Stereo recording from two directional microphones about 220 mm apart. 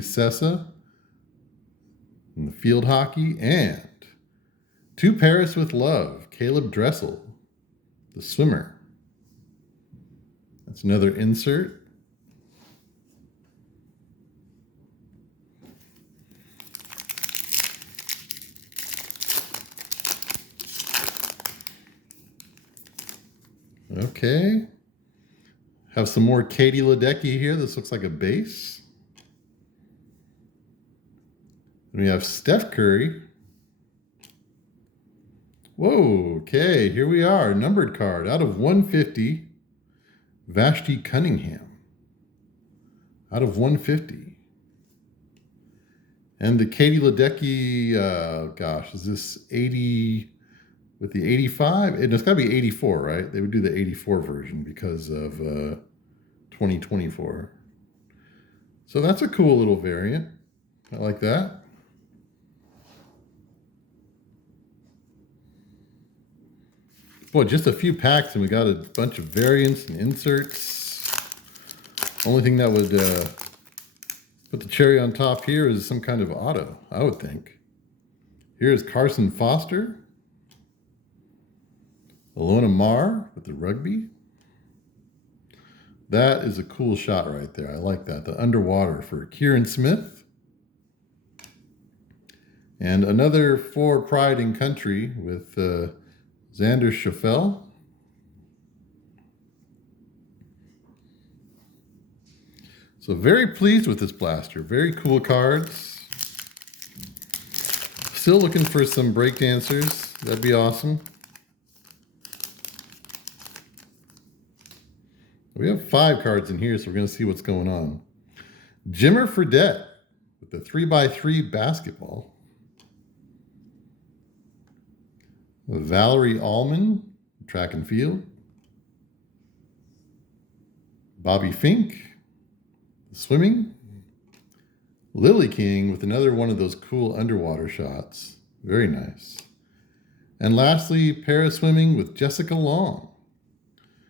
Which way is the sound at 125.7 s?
40° left (ahead or behind).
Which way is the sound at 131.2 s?
40° left (ahead or behind).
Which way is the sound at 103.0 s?
45° left (ahead or behind).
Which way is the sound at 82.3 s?
45° left (ahead or behind).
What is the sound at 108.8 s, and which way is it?
Speech, 50° left (ahead or behind).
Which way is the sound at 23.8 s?
50° left (ahead or behind).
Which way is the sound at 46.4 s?
45° left (ahead or behind).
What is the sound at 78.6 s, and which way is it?
Speech, 40° left (ahead or behind).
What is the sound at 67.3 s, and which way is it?
Speech, 45° left (ahead or behind).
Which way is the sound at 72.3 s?
50° left (ahead or behind).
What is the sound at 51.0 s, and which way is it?
Speech, 45° left (ahead or behind).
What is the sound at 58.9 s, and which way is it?
Speech, 45° left (ahead or behind).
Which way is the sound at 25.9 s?
40° left (ahead or behind).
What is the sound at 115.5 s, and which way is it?
Speech, 45° left (ahead or behind).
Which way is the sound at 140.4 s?
40° left (ahead or behind).